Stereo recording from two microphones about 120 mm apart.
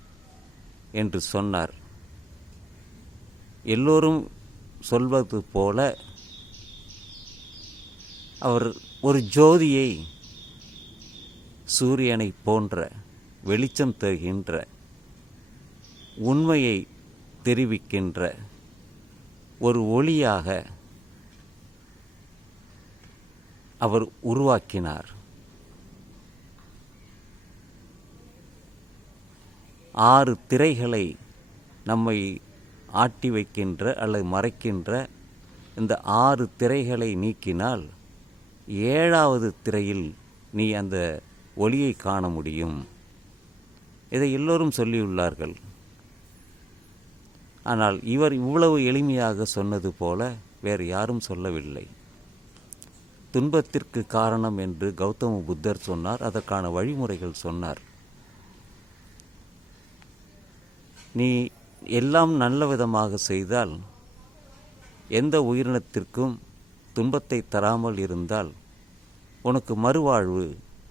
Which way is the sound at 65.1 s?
20° right (ahead or behind).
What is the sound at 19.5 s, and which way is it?
Speech, 15° right (ahead or behind).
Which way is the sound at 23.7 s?
20° right (ahead or behind).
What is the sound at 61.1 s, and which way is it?
Speech, 20° right (ahead or behind).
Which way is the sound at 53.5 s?
20° right (ahead or behind).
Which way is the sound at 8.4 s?
20° right (ahead or behind).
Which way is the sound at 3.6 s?
20° right (ahead or behind).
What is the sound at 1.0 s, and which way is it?
Speech, 20° right (ahead or behind).